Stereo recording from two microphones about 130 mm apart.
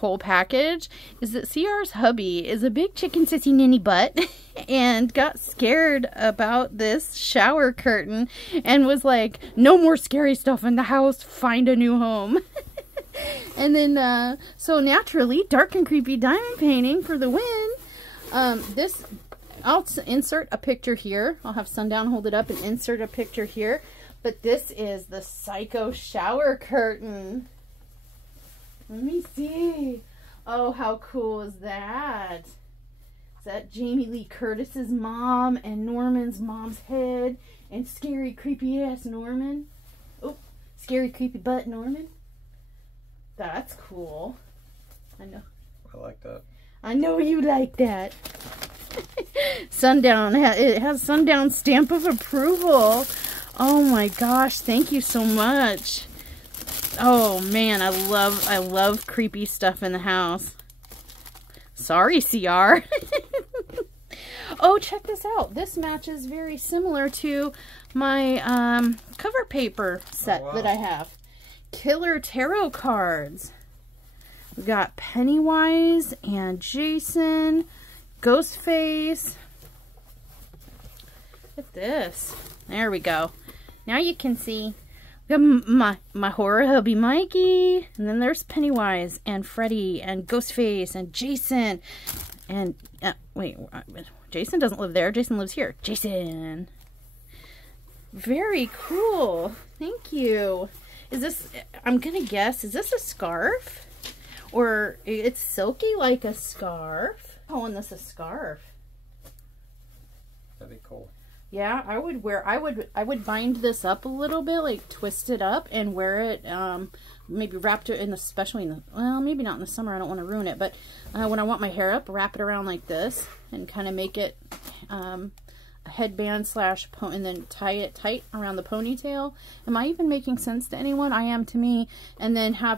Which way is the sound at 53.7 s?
20° right (ahead or behind).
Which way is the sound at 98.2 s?
5° right (ahead or behind).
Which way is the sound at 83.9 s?
10° right (ahead or behind).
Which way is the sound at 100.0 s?
15° left (ahead or behind).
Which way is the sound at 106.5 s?
50° left (ahead or behind).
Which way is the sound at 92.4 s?
20° left (ahead or behind).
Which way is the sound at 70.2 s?
25° right (ahead or behind).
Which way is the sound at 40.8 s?
20° right (ahead or behind).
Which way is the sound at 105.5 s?
25° left (ahead or behind).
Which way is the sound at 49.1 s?
10° left (ahead or behind).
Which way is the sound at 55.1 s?
Centre (ahead or behind).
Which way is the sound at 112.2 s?
25° right (ahead or behind).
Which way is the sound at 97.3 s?
Centre (ahead or behind).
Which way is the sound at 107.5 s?
20° right (ahead or behind).